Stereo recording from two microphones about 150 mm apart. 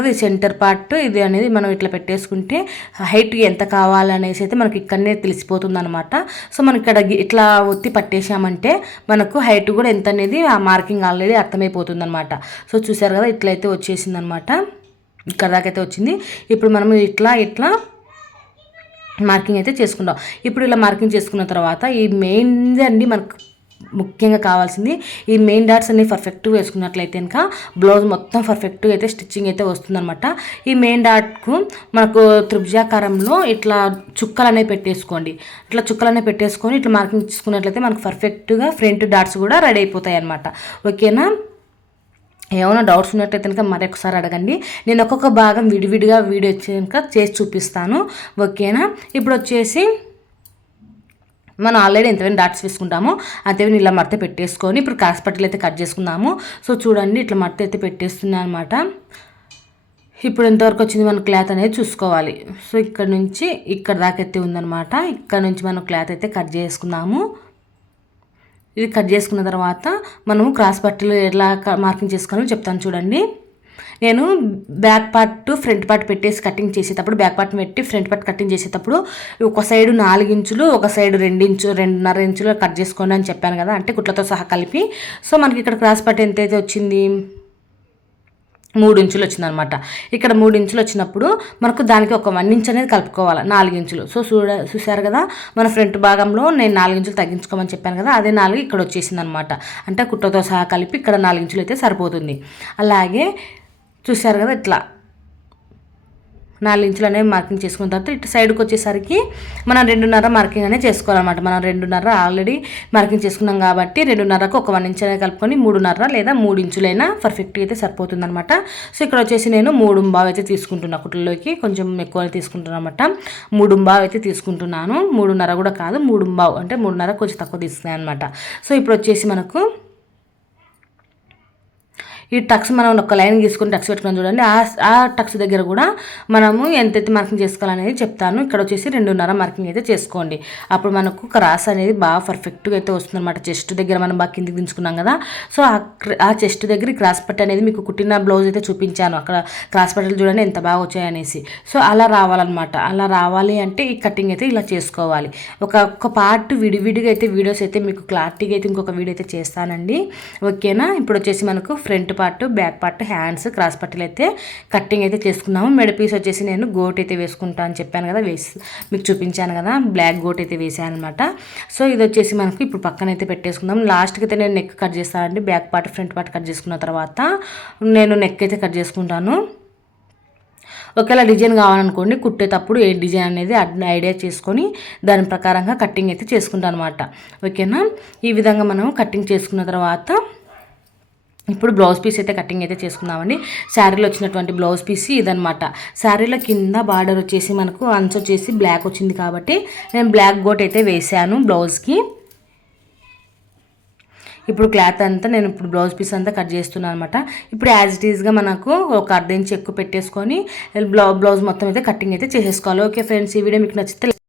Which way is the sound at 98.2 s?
5° left (ahead or behind).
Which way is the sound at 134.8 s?
5° left (ahead or behind).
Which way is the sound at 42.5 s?
10° left (ahead or behind).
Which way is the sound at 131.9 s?
10° left (ahead or behind).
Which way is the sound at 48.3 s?
15° left (ahead or behind).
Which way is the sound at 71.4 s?
15° left (ahead or behind).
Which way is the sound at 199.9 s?
15° left (ahead or behind).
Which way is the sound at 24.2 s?
15° left (ahead or behind).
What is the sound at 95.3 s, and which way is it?
A woman's voice, 10° left (ahead or behind).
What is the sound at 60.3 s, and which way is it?
A woman's voice, 15° left (ahead or behind).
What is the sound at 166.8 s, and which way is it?
Speech, 15° left (ahead or behind).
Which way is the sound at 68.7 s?
15° left (ahead or behind).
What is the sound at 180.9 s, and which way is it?
Speech, 10° left (ahead or behind).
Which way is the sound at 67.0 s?
Centre (ahead or behind).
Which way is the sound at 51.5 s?
15° left (ahead or behind).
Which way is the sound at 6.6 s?
5° left (ahead or behind).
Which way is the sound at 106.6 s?
10° left (ahead or behind).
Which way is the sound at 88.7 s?
10° left (ahead or behind).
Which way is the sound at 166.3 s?
5° left (ahead or behind).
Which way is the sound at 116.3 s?
5° left (ahead or behind).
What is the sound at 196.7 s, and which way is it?
A woman's voice, 15° left (ahead or behind).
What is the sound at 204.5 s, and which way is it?
A woman's voice, 20° left (ahead or behind).